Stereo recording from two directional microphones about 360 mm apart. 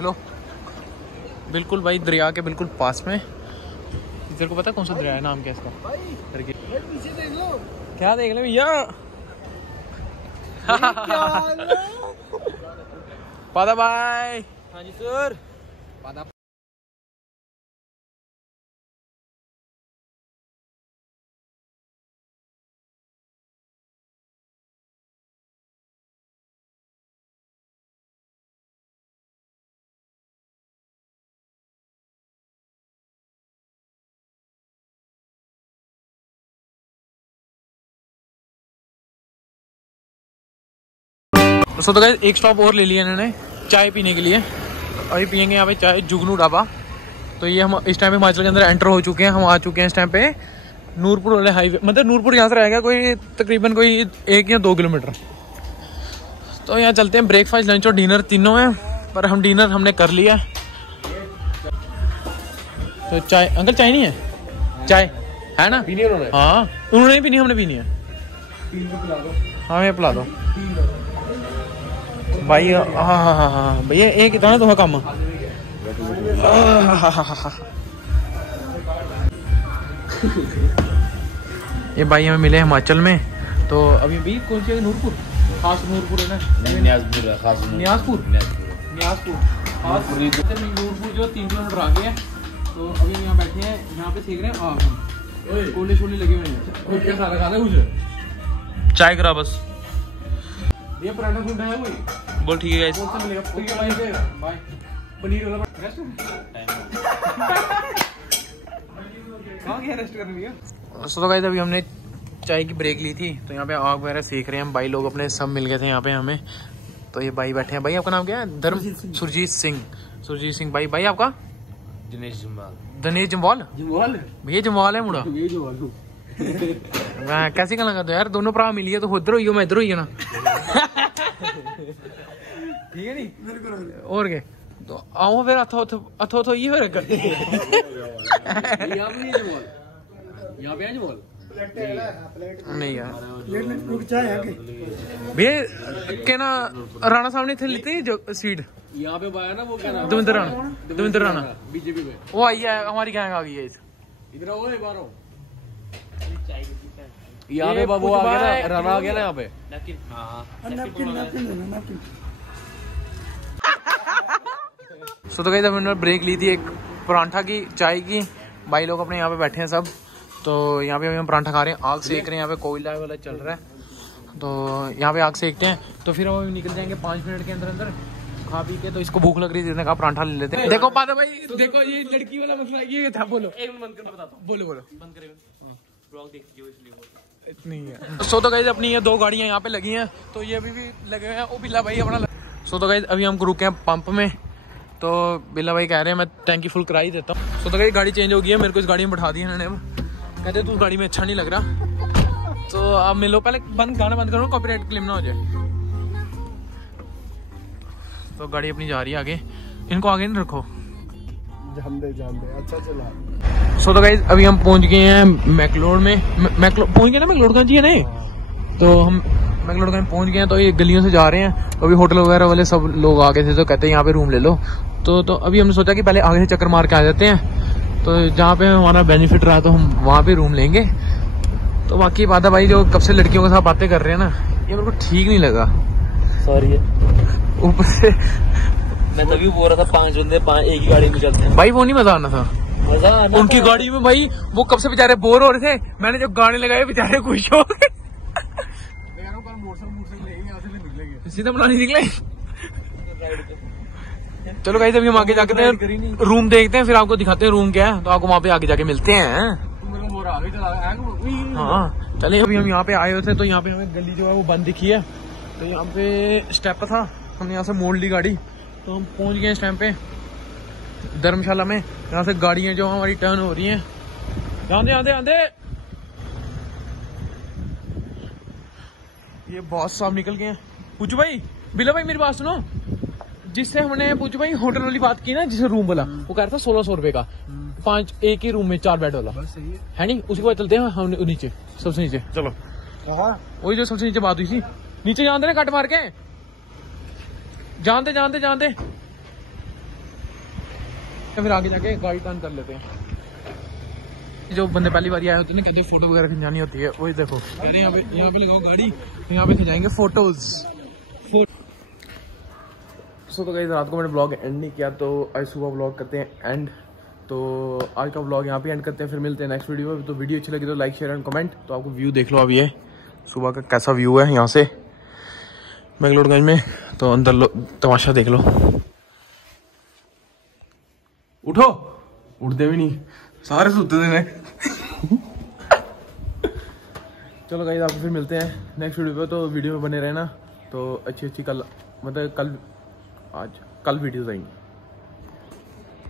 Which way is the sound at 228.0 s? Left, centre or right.
Centre.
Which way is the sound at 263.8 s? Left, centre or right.
Left.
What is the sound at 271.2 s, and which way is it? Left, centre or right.
A man's voice, centre.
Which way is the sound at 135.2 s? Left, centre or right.
Centre.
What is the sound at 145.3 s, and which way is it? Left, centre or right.
A man's voice, centre.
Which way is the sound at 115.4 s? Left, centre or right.
Centre.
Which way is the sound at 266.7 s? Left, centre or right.
Centre.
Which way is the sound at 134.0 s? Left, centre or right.
Centre.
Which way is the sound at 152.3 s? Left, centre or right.
Centre.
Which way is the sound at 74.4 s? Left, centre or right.
Centre.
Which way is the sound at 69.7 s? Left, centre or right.
Centre.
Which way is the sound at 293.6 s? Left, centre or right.
Centre.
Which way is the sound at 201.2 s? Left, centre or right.
Centre.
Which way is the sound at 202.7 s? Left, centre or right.
Left.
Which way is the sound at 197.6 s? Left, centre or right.
Centre.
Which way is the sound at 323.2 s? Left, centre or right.
Centre.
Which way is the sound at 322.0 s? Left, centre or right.
Left.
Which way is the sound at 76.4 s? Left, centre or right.
Left.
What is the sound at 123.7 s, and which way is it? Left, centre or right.
Speech, left.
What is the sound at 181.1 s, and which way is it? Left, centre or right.
A man's voice, centre.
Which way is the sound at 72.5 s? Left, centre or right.
Centre.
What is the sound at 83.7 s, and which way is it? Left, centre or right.
A man's voice, centre.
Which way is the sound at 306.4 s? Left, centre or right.
Centre.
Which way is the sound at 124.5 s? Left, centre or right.
Centre.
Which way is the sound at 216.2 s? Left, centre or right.
Centre.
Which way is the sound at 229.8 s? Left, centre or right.
Centre.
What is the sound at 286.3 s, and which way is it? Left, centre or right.
Speech, centre.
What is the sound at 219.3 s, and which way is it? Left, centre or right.
Speech, centre.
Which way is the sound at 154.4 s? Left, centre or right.
Left.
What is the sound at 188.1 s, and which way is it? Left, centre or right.
A man's voice, centre.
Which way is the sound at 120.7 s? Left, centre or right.
Centre.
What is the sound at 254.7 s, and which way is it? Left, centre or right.
A man's voice, centre.